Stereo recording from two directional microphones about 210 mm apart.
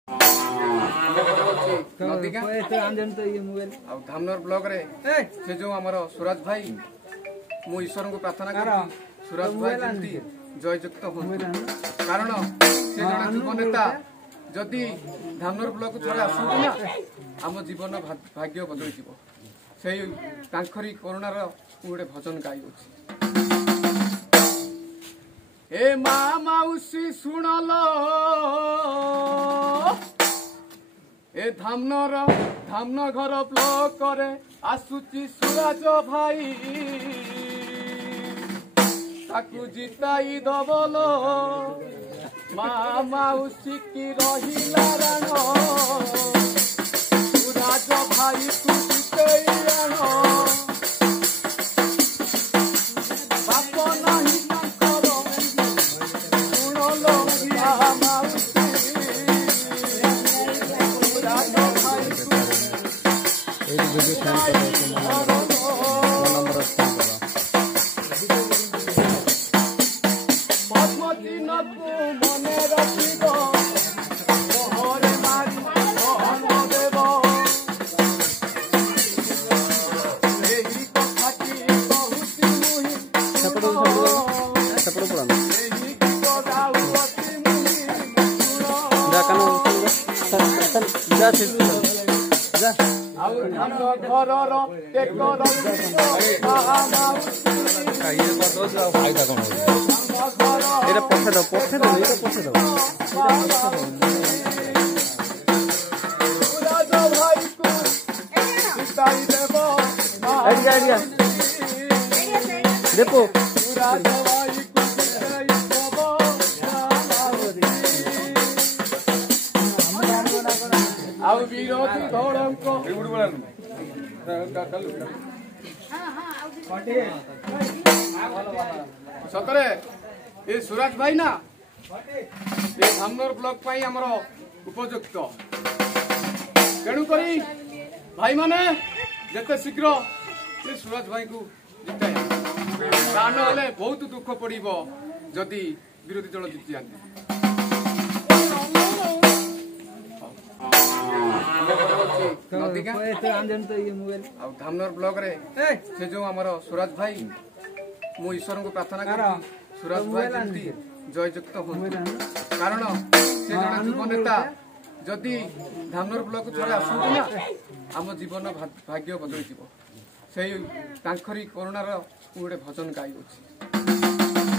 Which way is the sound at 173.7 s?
Centre (ahead or behind).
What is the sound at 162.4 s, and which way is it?
Speech, centre (ahead or behind).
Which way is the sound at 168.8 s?
Centre (ahead or behind).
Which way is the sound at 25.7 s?
Centre (ahead or behind).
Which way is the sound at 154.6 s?
Centre (ahead or behind).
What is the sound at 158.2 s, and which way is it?
A man's voice, centre (ahead or behind).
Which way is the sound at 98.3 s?
15° left (ahead or behind).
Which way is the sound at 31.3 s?
Centre (ahead or behind).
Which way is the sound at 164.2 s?
Centre (ahead or behind).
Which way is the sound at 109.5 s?
5° right (ahead or behind).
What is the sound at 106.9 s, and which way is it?
Music, centre (ahead or behind).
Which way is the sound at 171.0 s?
Centre (ahead or behind).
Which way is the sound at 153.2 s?
45° left (ahead or behind).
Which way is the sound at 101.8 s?
10° right (ahead or behind).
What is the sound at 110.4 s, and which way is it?
Speech, 15° left (ahead or behind).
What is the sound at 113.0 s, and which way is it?
Speech, 10° left (ahead or behind).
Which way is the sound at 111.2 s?
Centre (ahead or behind).